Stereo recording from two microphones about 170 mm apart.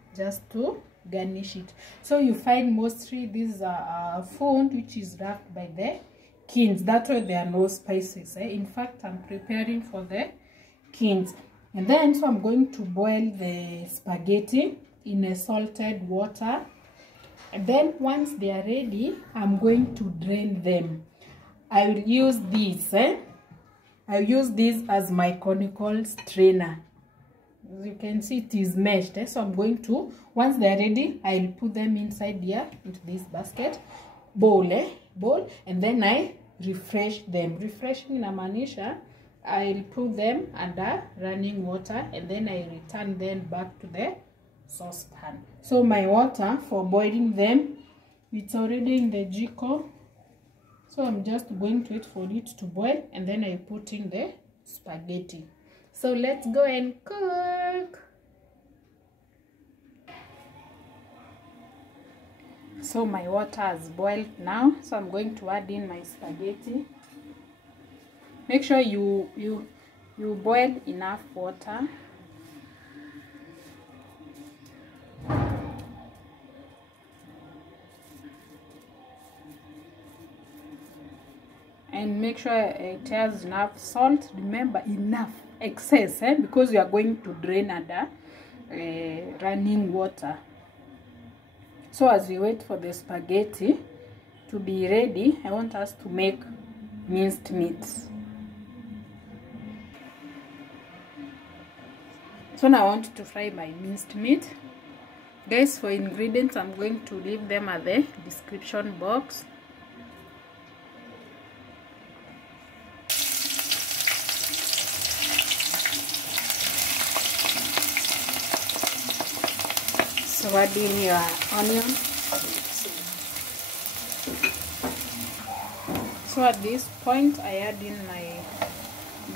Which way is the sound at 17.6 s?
35° right (ahead or behind).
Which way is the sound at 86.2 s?
Centre (ahead or behind).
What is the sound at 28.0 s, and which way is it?
Speech, 10° right (ahead or behind).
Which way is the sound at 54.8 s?
20° right (ahead or behind).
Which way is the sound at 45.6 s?
20° right (ahead or behind).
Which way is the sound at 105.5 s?
15° left (ahead or behind).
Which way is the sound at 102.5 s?
15° left (ahead or behind).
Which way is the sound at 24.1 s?
15° right (ahead or behind).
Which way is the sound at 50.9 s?
40° right (ahead or behind).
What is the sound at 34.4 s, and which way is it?
A woman's voice, 25° right (ahead or behind).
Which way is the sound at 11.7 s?
20° right (ahead or behind).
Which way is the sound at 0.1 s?
15° right (ahead or behind).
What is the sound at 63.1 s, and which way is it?
A woman's voice, 5° right (ahead or behind).